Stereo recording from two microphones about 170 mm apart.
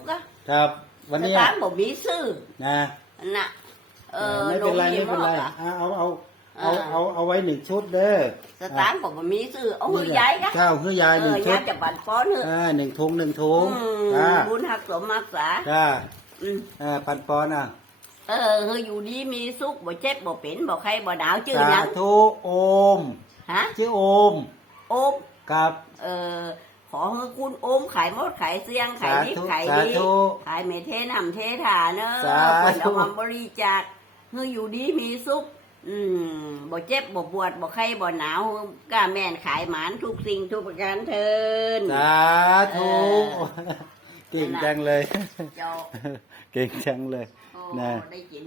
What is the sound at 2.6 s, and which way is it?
Speech, 25° left (ahead or behind).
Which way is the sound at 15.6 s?
20° left (ahead or behind).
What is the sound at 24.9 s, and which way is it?
Speech, 10° left (ahead or behind).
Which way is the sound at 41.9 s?
30° left (ahead or behind).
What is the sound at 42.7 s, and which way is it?
Speech, 5° left (ahead or behind).